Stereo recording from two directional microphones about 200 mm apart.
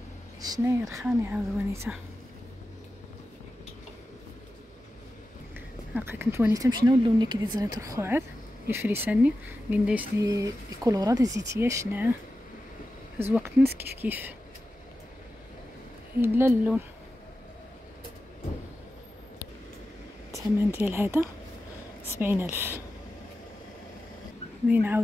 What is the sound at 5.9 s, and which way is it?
Speech, 10° right (ahead or behind).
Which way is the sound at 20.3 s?
10° right (ahead or behind).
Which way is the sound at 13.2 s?
10° right (ahead or behind).